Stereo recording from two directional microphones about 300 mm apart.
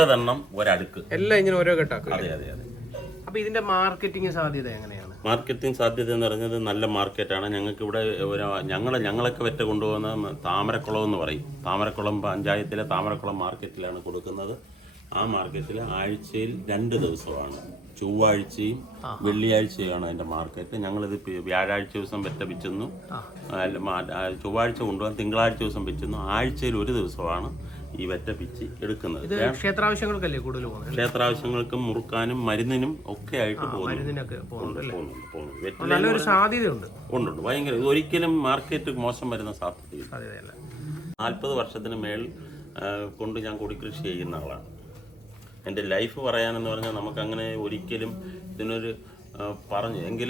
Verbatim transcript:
എണ്ണം ഒരടുക്ക് എല്ലാം ഇങ്ങനെ ഓരോ കെട്ടാക്കും. അതെ അതെ അതെ. അപ്പൊ ഇതിന്റെ മാർക്കറ്റിംഗ് സാധ്യത എങ്ങനെയാണ്? മാർക്കറ്റിംഗ് സാധ്യത എന്ന് പറഞ്ഞത് നല്ല മാർക്കറ്റാണ്. ഞങ്ങൾക്ക് ഇവിടെ ഒരു ഞങ്ങൾ ഞങ്ങളൊക്കെ വെറ്റ കൊണ്ടുപോകുന്ന താമരക്കുളം എന്ന് പറയും. താമരക്കുളം പഞ്ചായത്തിലെ താമരക്കുളം മാർക്കറ്റിലാണ് കൊടുക്കുന്നത്. ആ മാർക്കറ്റിൽ ആഴ്ചയിൽ രണ്ട് ദിവസമാണ്, ചൊവ്വാഴ്ചയും വെള്ളിയാഴ്ചയുമാണ് അതിന്റെ മാർക്കറ്റ്. ഞങ്ങളിത് വ്യാഴാഴ്ച ദിവസം വെറ്റ വിറ്റുന്നു, ചൊവ്വാഴ്ച കൊണ്ടുപോകാൻ തിങ്കളാഴ്ച ദിവസം വിറ്റുന്നു. ആഴ്ചയിൽ ഒരു ദിവസമാണ് ഈ വെറ്റ പിച്ചി എടുക്കുന്നത്. ക്ഷേത്രാവശ്യങ്ങൾക്കല്ലേ കൂടുതൽ പോകുന്നത്? ക്ഷേത്രാവശ്യങ്ങൾക്കും മുറുക്കാനും മരുന്നിനും ഒക്കെ ആയിട്ട് പോകുന്നുണ്ട്. സാധ്യതയുണ്ട് ഉണ്ട് ഭയങ്കര. ഒരിക്കലും മാർക്കറ്റ് മോശം വരുന്ന സാധ്യതയില്ല. നാൽപ്പത് വർഷത്തിന് മേൽ കൊണ്ട് ഞാൻ കൊടിക്കൃഷി ചെയ്യുന്ന ആളാണ്. എൻ്റെ ലൈഫ് പറയാനെന്ന് പറഞ്ഞാൽ നമുക്കങ്ങനെ ഒരിക്കലും ഇതിനൊരു പറഞ്ഞു എങ്കിലും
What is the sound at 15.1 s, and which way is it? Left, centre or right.
Speech, right.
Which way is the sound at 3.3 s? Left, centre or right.
Centre.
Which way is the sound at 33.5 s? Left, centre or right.
Centre.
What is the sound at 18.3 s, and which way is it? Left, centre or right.
Speech, centre.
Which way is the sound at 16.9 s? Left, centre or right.
Right.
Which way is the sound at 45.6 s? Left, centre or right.
Centre.